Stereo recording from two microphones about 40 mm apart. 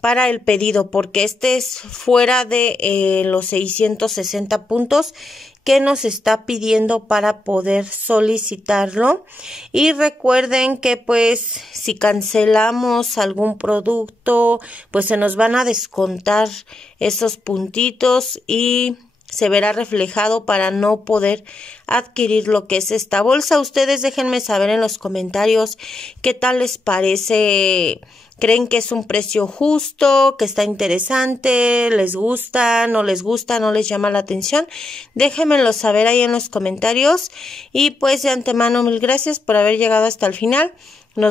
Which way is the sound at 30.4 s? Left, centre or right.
Centre.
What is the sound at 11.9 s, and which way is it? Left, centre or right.
Speech, centre.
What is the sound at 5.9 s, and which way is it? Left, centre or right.
A woman's voice, centre.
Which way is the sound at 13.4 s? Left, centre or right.
Right.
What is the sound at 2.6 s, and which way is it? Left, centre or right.
Speech, left.